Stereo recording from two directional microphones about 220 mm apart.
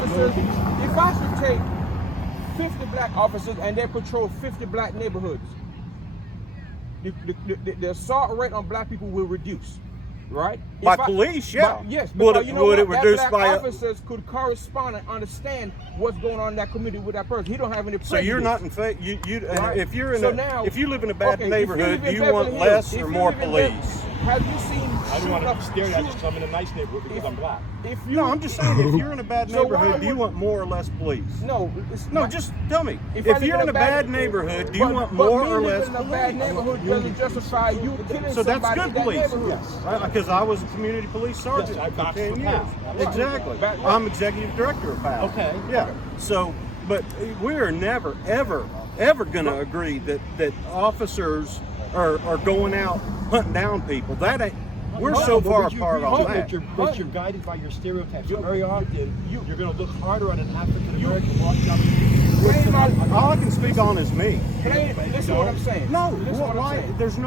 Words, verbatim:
If I should take fifty black officers and they patrol fifty black neighborhoods, the, the, the, the assault rate on black people will reduce, right? By if police, I, yeah. By, yes, would it, you know would it reduce that black by officers a... could correspond and understand what's going on in that community with that person. He don't have any prejudice. So you're not in fact, you, you, right? if you're in so a, now, if you live in a bad okay, neighborhood, do you Beverly want Hills, less or more police? Have you seen? I don't want to stereotype just come in a nice neighborhood because if, I'm black. If you, no, I'm just saying if you're in a bad so neighborhood, do you want more or less police? No, it's no. Not, just tell me. If, if you're in a bad, bad neighborhood, do you but, want more or less police? In a bad neighborhood doesn't justify you killing so that's good police. Yes, because I was a community police sergeant yes, for ten years. Exactly. Right. I'm executive director of P A L. Okay. Yeah. So, but we are never, ever, ever going to agree that that officers are are going out hunting down people. That ain't. We're oh, so far apart on that. But you're, but you're guided by your stereotypes. You're, very often, you, you're going to look harder on an African American walking down the street. All I can speak on is me. Listen to what I'm saying. No, well, why, there's no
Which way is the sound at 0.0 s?
30° left (ahead or behind).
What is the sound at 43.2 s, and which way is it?
Speech, 10° right (ahead or behind).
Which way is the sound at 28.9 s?
15° right (ahead or behind).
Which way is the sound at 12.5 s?
10° right (ahead or behind).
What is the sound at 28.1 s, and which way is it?
Speech, 15° right (ahead or behind).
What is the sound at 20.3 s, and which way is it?
Speech, 25° right (ahead or behind).